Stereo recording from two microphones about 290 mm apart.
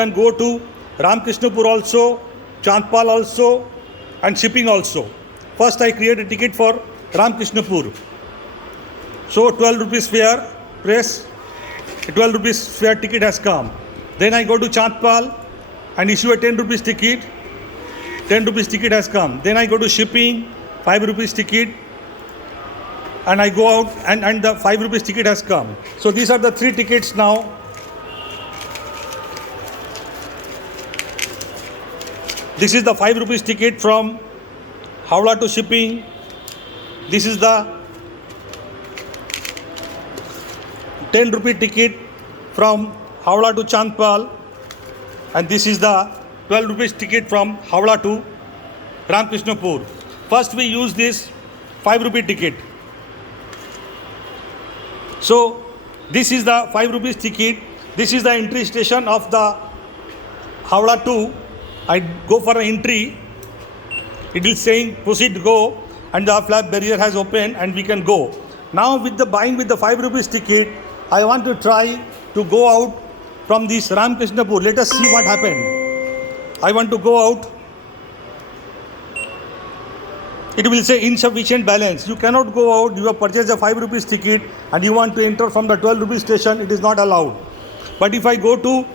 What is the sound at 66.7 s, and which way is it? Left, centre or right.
A man's voice, centre.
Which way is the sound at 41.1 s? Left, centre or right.
Centre.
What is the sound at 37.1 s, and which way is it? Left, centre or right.
A man's voice, centre.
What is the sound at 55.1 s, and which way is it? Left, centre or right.
A man's voice, centre.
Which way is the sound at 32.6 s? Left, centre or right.
Centre.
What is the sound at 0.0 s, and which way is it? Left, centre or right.
A man's voice, centre.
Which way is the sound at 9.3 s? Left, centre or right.
Centre.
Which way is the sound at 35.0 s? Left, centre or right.
Centre.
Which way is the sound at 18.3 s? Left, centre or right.
Centre.